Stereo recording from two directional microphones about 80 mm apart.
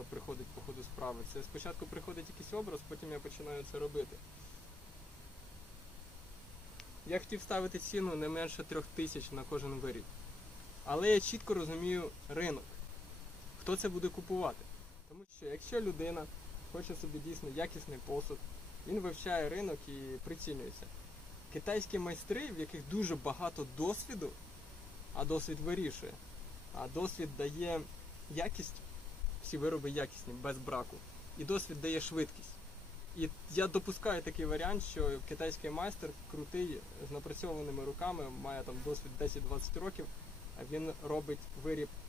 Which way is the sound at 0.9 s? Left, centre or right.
Centre.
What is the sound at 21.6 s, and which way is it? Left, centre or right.
Speech, centre.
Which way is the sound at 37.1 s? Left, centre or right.
Centre.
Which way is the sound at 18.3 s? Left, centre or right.
Centre.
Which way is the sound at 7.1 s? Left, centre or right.
Centre.